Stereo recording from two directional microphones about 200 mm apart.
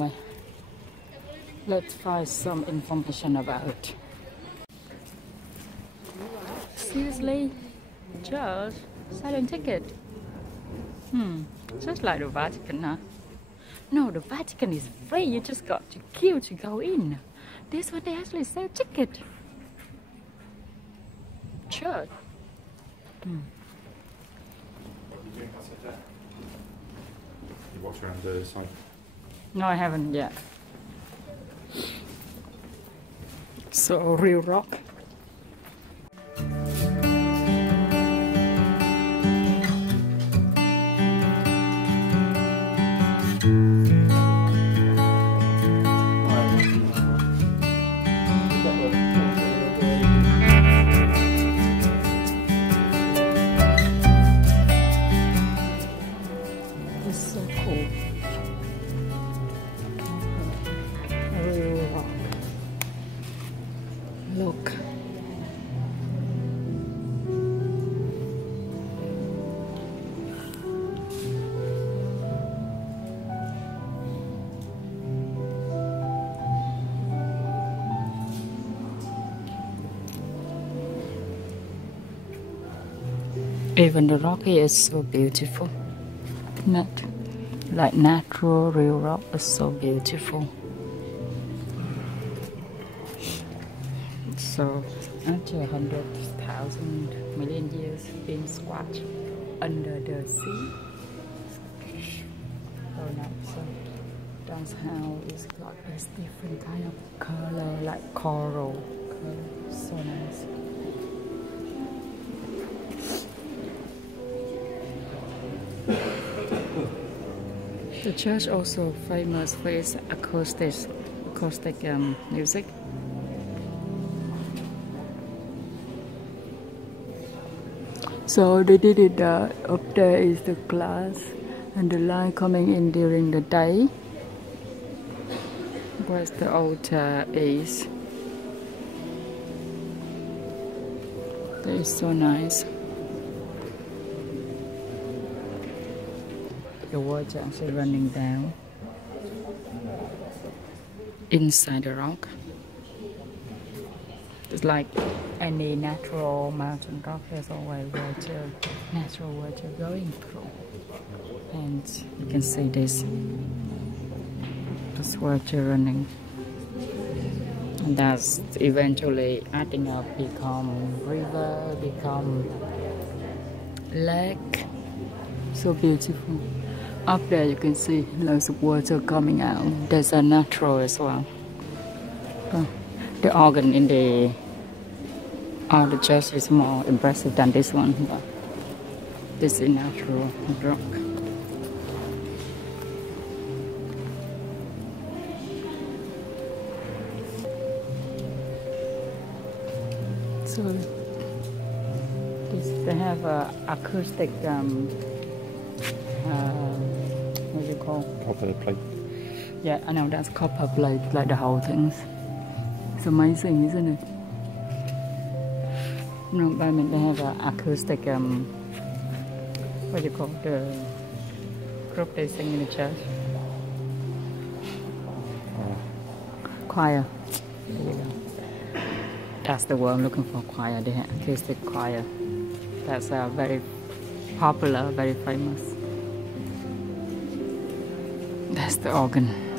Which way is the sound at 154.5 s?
50° left (ahead or behind).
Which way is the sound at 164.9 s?
10° left (ahead or behind).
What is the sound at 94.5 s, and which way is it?
Speech, 50° left (ahead or behind).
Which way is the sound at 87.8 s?
10° left (ahead or behind).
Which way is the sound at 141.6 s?
20° left (ahead or behind).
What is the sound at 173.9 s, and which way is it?
Speech, 50° left (ahead or behind).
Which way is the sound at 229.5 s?
15° right (ahead or behind).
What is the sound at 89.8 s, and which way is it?
A woman's voice, 35° left (ahead or behind).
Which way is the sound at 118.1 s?
50° left (ahead or behind).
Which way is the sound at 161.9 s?
45° left (ahead or behind).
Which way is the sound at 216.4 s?
40° left (ahead or behind).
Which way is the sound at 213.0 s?
20° left (ahead or behind).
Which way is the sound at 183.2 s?
25° left (ahead or behind).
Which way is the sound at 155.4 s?
10° right (ahead or behind).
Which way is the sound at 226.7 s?
15° left (ahead or behind).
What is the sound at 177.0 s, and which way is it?
A woman's voice, 5° left (ahead or behind).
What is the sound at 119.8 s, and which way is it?
Speech, 50° left (ahead or behind).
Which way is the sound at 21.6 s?
Centre (ahead or behind).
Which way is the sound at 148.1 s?
50° left (ahead or behind).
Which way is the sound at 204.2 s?
15° right (ahead or behind).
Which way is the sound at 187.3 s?
15° left (ahead or behind).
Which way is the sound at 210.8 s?
15° left (ahead or behind).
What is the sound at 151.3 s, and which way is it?
A woman's voice, 50° left (ahead or behind).